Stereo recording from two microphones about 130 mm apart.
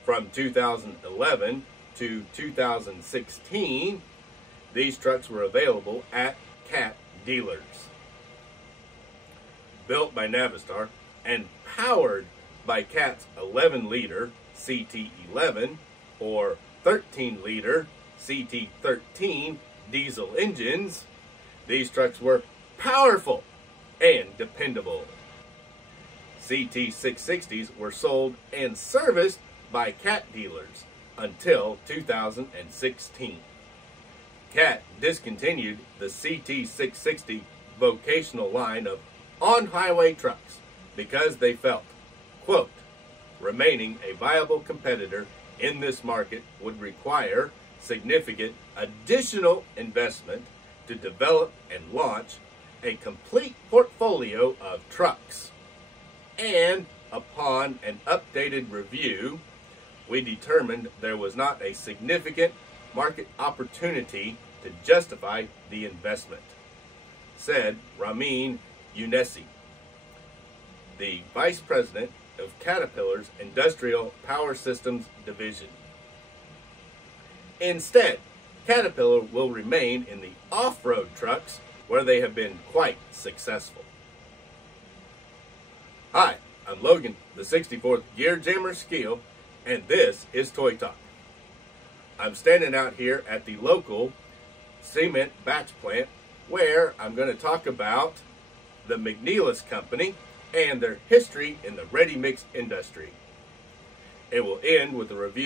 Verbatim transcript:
From two thousand eleven to two thousand sixteen, these trucks were available at Cat dealers. Built by Navistar and powered by Cat's eleven liter C T eleven or thirteen liter C T thirteen diesel engines, these trucks were powerful and dependable. C T six sixties were sold and serviced by Cat dealers until two thousand sixteen. Cat discontinued the C T six sixty vocational line of on-highway trucks because they felt, quote, remaining a viable competitor in this market would require significant additional investment to develop and launch a complete portfolio of trucks. And upon an updated review, we determined there was not a significant market opportunity to justify the investment, said Ramin Younessi, the Vice President of Caterpillar's Industrial Power Systems Division. Instead, Caterpillar will remain in the off-road trucks where they have been quite successful. Hi, I'm Logan, the sixty-fourth Gear Jammer Skeel, and this is Toy Talk. I'm standing out here at the local cement batch plant where I'm going to talk about the McNeilus Company and their history in the ready-mix industry. It will end with a review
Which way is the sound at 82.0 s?
15° left (ahead or behind).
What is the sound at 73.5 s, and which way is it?
Speech, 15° left (ahead or behind).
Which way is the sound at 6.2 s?
15° left (ahead or behind).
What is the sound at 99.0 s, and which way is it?
Speech, 15° left (ahead or behind).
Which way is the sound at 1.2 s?
15° left (ahead or behind).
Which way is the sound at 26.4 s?
15° left (ahead or behind).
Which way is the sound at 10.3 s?
15° left (ahead or behind).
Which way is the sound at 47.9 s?
15° left (ahead or behind).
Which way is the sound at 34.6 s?
15° left (ahead or behind).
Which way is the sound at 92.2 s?
20° left (ahead or behind).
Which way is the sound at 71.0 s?
20° left (ahead or behind).